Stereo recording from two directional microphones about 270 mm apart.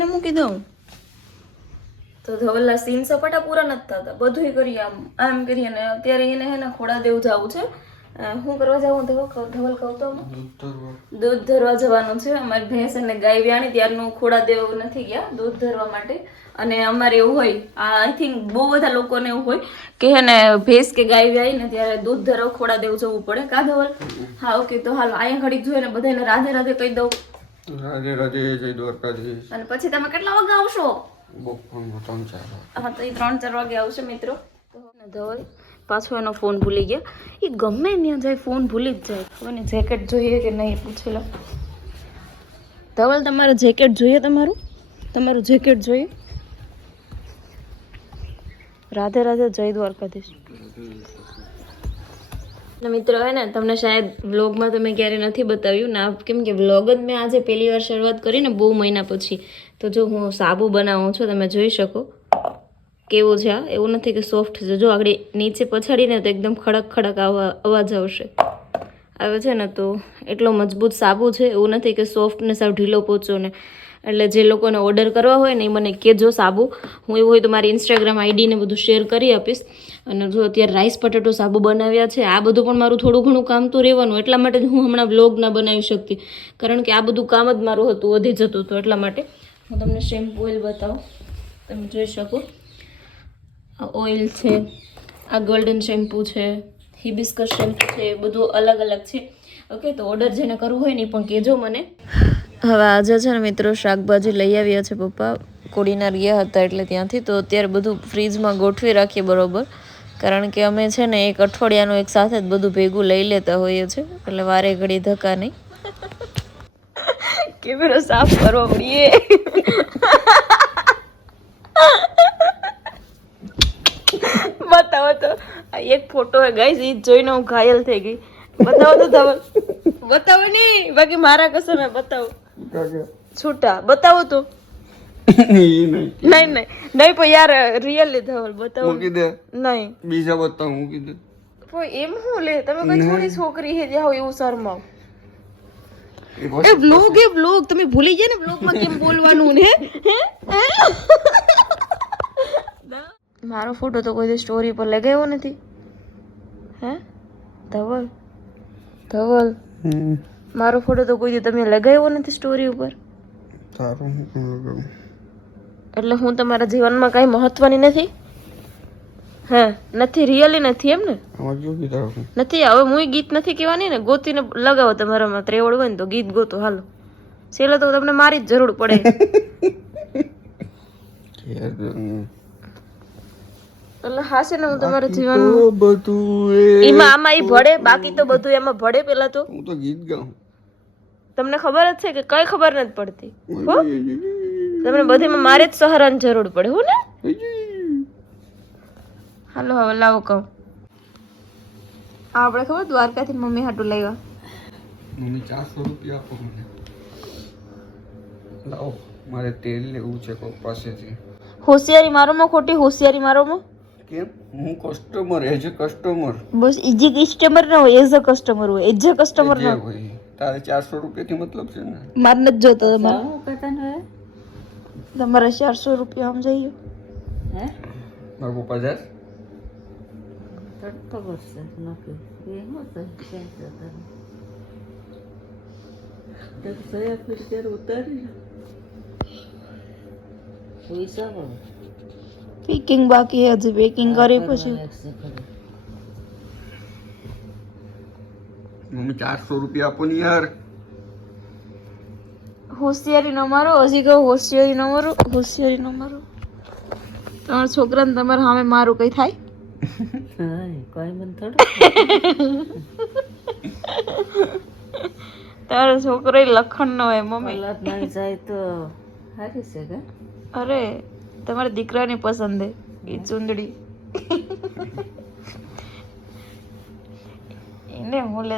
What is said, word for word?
મૂકી દઉં તો ધવલના સીન સપાટા પૂરા નથી થતા, બધું કરીએ આમ આમ કરીએ ને અત્યારે એને હે ને ખોડા દેવું જવું છે. શું કરવા જવું ધવલ ધવલ કહું તો દૂધ ધરવા જવાનું છે. અમારી ભેંસ અને ગાય વ્યાણી ત્યારનું ખોડા દેવું નથી ગયા દૂધ ધરવા માટે. અને અમારે એવું હોય આઈ થિંક બહુ બધા લોકોને એવું હોય કે હે ને ભેંસ કે ગાય વ્યાય ને ત્યારે દૂધ ધરવા ખોડા દેવું જવું પડે કા ધવલ? હા ઓકે તો હાલો અહીંયા ઘડીક જોઈએ ને બધાને રાધે રાધે કહી દઉં. રાધે રાધે જય દ્વારકાધીશ. અને પછી તમે કેટલા વાગે આવશો? ત્રણ ચાર. હા તો એ ત્રણ ચાર વાગે આવશે મિત્રો. ધવલ પાછો એનો ફોન ભૂલી ગયા. એ ગમે ત્યાં જાય ફોન ભૂલી જ જાય. ખબર ને જેકેટ જોઈએ કે નહીં પૂછેલો. ધવલ તમારું જેકેટ જોઈએ? તમારું તમારું જેકેટ જોઈએ? રાધે રાધે જય દ્વારકાધીશ. મિત્રો હે ને તમને શાયદ વ્લોગમાં તમે ક્યારે નથી બતાવ્યું ના, કેમ કે વ્લોગ જ મેં આજે પહેલી વાર શરૂઆત કરી ને બહુ મહિના પછી. તો જો હું સાબુ બનાવું છું તમે જોઈ શકો કેવું છે આ. એવું નથી કે સોફ્ટ છે, જો આગળ નીચે પછાડીને તો એકદમ ખડક ખડક આવા અવાજ આવશે આવે છે ને. તો એટલો મજબૂત સાબુ છે, એવું નથી કે સોફ્ટ ને સાવ ઢીલો પોચો ને. એટલે જે લોકોને ઓર્ડર કરવા હોય ને એ મને કહેજો સાબુ. હું એવું હોય તો મારી ઇન્સ્ટાગ્રામ આઈડીને બધું શેર કરી આપીશ. અને જો અત્યારે રાઈસ પટેટો સાબુ બનાવ્યા છે, આ બધું પણ મારું થોડું ઘણું કામ તો રહેવાનું. એટલા માટે જ હું હમણાં વ્લોગ ના બનાવી શકતી, કારણ કે આ બધું કામ જ મારું હતું, વધી જતું હતું. એટલા માટે હું તમને શેમ્પુ ઓઇલ બતાવું, તમે જોઈ શકો. આ ઓઇલ છે, આ ગોલ્ડન શેમ્પુ છે, હિબિસ્કસ શેમ્પુ છે, એ બધું અલગ અલગ છે. ઓકે તો ઓર્ડર જેને કરવું હોય ને એ પણ કહેજો મને. હવે આજે છે ને મિત્રો શાકભાજી લઈ આવ્યા છે પપ્પા, કોડીનાર ગયા હતા એટલે ત્યાંથી. તો અત્યારે બધું ફ્રીજમાં ગોઠવી રાખીએ બરોબર, કારણ કે અમે છે ને એક અઠવાડિયાનું એક સાથે જ બધું ભેગું લઈ લેતા હોઈએ છીએ, એટલે વારે ઘડી ધક્કા નહીં. કેમેરો સાફ કરવો પડીએ. બતાવો તો એક ફોટો હે ગાઈસ, એ જોઈને હું ઘાયલ થઈ ગઈ. બતાવો તો ધવલ, બતાવો નહીં બાકી મારા કસમે બતાવો. છૂટા બતાવો તો. નહીં નહીં નહીં પણ યાર રિયલી ધવલ બતાવો. મૂકી દે. નહીં બીજા બતાવો. મૂકી દે. કોઈ એમ હું લે તમે કઈ થોડી છોકરી હે જાવ એવું શરમાવ. એ બ્લોગ એ બ્લોગ તમે ભૂલી ગયા ને બ્લોગ માં કેમ બોલવાનું ને. મારો ફોટો તો કોઈ સ્ટોરી પર લગાવ્યો નથી હે ધવલ? ધવલ મારો ફોટો તો કોઈ તમે લગાવ્યો નથી સ્ટોરી ઉપર. એટલે હું તમારા જીવનમાં કઈ મહત્વની નથી હે? નથી રિયલી નથી એમ ને? નથી. હવે હું ગીત નથી કહેવાની ને, ગોતીને લગાવો તમારામાં ત્રેવડ હોય ને તો ગીત ગોતો. હાલો છેલ્લે તો તમને મારી જ જરૂર પડે. એટલે હાશે ને હું તમારા જીવનમાં બધું એમાં આમાં ઈ ભળે, બાકી તો બધું એમાં ભળે. પેલા તો હું તો ગીત ગાઉં. તમને ખબર જ છે કે કઈ ખબર નથી પડતી હો? તમને બધીમાં મારે જ સહારાની જરૂર પડે હો ને? હાલો હવે લાવો કહું. આપણે ખબર દ્વારકાથી મમ્મી હાટું લાવ્યા. મમ્મી ચારસો રૂપિયા આપો મને. લાવો મારે તેલ લેવું છે કોઈ પાસેથી. હોશિયારી મારોમાં ખોટી હોશિયારી મારોમાં. કેમ? હું customer as a customer. Bus age customer ના હોય, એઝ અ કસ્ટમર હોય. એઝ અ કસ્ટમર ના હોય. તારે ચારસો રૂપિયા થી મતલબ છે ને? માર નથી જોતો તમારે. હું કહેતા ને તમારે ચારસો રૂપિયા આમ જઈએ હે? મારો પચાસ તો બસ નક્કી એ હોતા છે તો સયા ફિર કર ઉતારી પૈસા પણ પેકિંગ બાકી હજી. પેકિંગ કરી પછી મમ્મી ચારસો રૂપિયા આપો ને યાર. હોશિયારી ન મારો. હજી કહું હોશિયારી ન મારો, હોશિયારી ન મારો. તમારા છોકરાને તમારે સામે મારું કઈ થાય? કઈ મન થોડું. તારો છોકરો લખણ નો હોય મમ્મી. નહીં જાય તો સારી છે કે? અરે તમારા દીકરાની પસંદ હે એ ચૂંદડી. એને હું લે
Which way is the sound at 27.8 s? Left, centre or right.
Centre.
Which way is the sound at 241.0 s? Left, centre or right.
Centre.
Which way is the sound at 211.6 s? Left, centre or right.
Centre.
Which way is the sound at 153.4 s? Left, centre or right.
Centre.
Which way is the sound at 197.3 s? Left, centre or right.
Centre.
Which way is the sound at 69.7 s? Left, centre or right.
Centre.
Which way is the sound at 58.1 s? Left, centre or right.
Centre.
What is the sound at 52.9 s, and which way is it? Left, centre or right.
A woman's voice, centre.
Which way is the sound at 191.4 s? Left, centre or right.
Centre.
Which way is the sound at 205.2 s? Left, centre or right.
Left.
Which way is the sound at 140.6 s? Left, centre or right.
Left.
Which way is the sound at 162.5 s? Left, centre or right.
Centre.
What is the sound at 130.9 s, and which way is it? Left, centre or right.
Speech, centre.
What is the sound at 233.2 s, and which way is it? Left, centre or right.
A woman's voice, centre.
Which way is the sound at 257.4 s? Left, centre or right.
Centre.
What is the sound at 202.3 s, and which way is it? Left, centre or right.
Speech, centre.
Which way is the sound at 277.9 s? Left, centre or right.
Centre.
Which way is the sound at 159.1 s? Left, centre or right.
Centre.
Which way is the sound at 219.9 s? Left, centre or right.
Centre.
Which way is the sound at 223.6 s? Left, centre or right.
Centre.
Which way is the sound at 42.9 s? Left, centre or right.
Centre.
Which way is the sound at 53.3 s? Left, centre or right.
Centre.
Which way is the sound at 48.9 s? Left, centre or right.
Centre.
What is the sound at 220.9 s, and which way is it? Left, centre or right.
Speech, centre.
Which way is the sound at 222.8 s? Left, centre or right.
Left.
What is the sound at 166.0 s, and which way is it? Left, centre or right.
Speech, centre.